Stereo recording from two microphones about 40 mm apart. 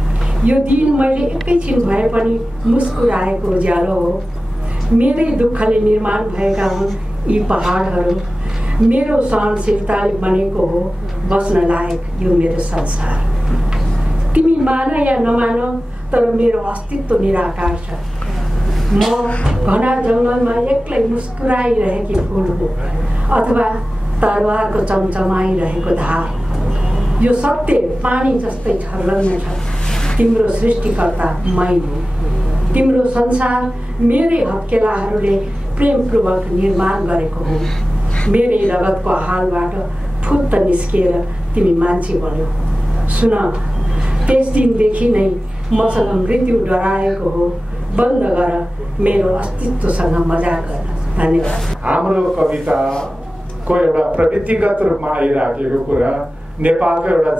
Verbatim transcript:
यो दिन मैले एकैछिन भए पनि मुस्कुराएको उज्यालो हो। मेरै दुःखले निर्माण भएका हुन् यी पहाडहरू, मेरो सहनशीलताले बनेको हो बस्न लायक यो मेरो संसार। तिमी मान या नमान, तर मेरो अस्तित्व निराकार छ। म घना जङ्गलमा एक्लै मुस्कुराइरहेकी फुल हो, अथवा तरवारको चम्चमाइरहेको धार। यो सत्य पानी जस्तै छर्लङ्ग छ। तिम्रो सृष्टिकर्ता मै हो। तिम्रो संसार मेरै हत्केलाहरूले प्रेमपूर्वक निर्माण गरेको हो। मेरै रगतको हालबाट फुत्त निस्किएर तिमी मान्छे बन्यौ। सुन, त्यस दिनदेखि नै मसँग मृत्यु डराएको हो। बन्द गर मेरो अस्तित्वसँग मजाक गर्न। धन्यवाद। हाम्रो कविताको एउटा प्रवृत्तिगत रूपमा आइराखेको कुरा नेपालको एउटा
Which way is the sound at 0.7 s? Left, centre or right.
Right.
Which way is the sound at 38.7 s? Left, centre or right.
Right.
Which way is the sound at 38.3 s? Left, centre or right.
Right.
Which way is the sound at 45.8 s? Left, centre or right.
Centre.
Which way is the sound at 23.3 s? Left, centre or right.
Right.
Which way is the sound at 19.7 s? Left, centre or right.
Right.